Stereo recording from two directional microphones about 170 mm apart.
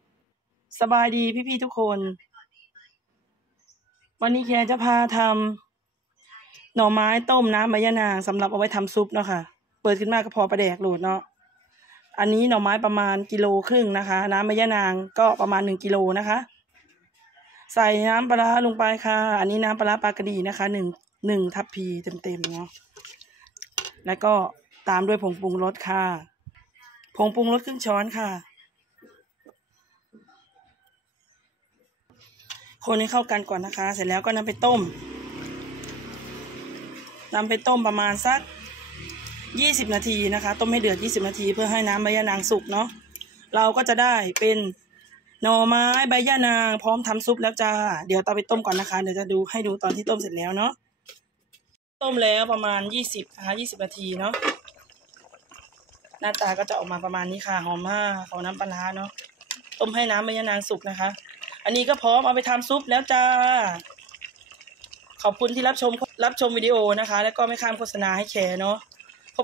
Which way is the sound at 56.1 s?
25° right (ahead or behind).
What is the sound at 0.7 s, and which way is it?
A woman's voice, 20° right (ahead or behind).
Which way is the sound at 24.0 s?
15° right (ahead or behind).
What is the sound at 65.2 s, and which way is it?
Speech, 30° right (ahead or behind).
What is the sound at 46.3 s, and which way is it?
Speech, 20° right (ahead or behind).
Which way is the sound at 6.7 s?
15° right (ahead or behind).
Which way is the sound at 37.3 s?
20° right (ahead or behind).